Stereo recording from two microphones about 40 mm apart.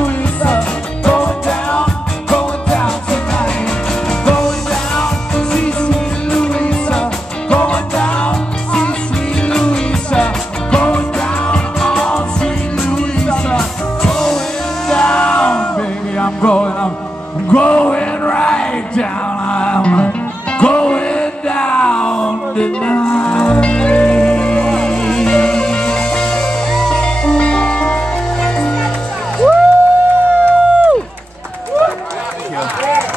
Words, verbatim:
I'm going, I'm going right down, I'm going down tonight.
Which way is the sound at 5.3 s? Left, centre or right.
Left.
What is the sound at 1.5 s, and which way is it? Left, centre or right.
Music, left.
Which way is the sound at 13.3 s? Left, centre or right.
Left.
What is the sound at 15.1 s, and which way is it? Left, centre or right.
Crowd, left.